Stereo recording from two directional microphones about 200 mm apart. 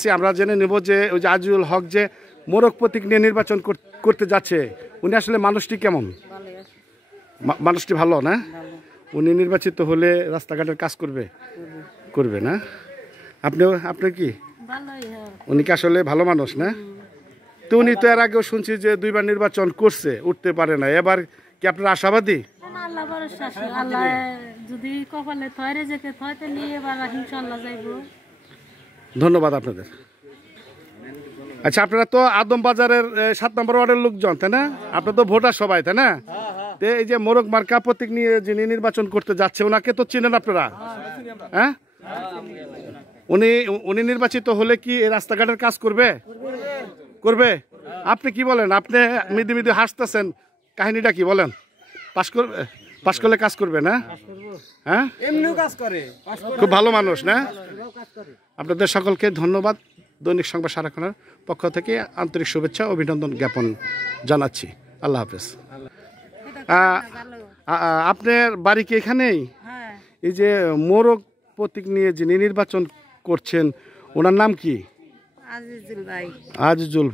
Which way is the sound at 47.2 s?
10° right (ahead or behind).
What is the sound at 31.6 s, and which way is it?
Speech, 5° right (ahead or behind).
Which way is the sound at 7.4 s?
Centre (ahead or behind).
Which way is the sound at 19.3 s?
Centre (ahead or behind).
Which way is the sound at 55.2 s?
30° left (ahead or behind).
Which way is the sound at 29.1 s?
5° right (ahead or behind).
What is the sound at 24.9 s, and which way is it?
Speech, 5° right (ahead or behind).